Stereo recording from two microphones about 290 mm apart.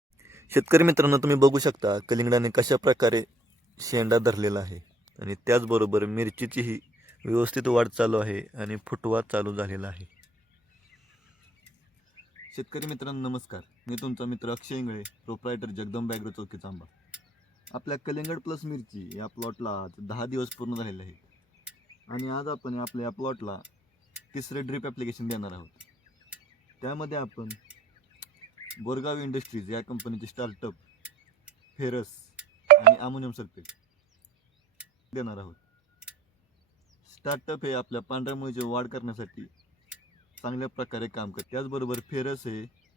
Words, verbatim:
शेतकरी मित्रांनो, तुम्ही बघू शकता कलिंगडाने कशा प्रकारे शेंडा धरलेला आहे आणि त्याचबरोबर मिरचीचीही व्यवस्थित वाढ चालू आहे आणि फुटवा चालू झालेला आहे. शेतकरी मित्रांनो नमस्कार, मी तुमचा मित्र अक्षय इंगळे, प्रोप्रायटर जगदंबा ॲग्रो चौकी चांबा. आपल्या कलिंगड प्लस मिरची या प्लॉटला दहा दिवस पूर्ण झालेले आहेत आणि आज आपण आपल्या या प्लॉटला तिसरे ड्रिप ॲप्लिकेशन देणार आहोत. त्यामध्ये आपण बोरगाव इंडस्ट्रीज या कंपनीचे स्टार्टअप फेरस आणि अमोनियम सल्फेट देणार आहोत. स्टार्टअप हे आपल्या पांढऱ्या मुळीची वाढ करण्यासाठी चांगल्या प्रकारे काम करते. त्याचबरोबर फेरस हे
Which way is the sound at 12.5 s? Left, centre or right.
Left.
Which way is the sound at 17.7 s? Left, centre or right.
Left.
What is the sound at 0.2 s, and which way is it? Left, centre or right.
Speech, centre.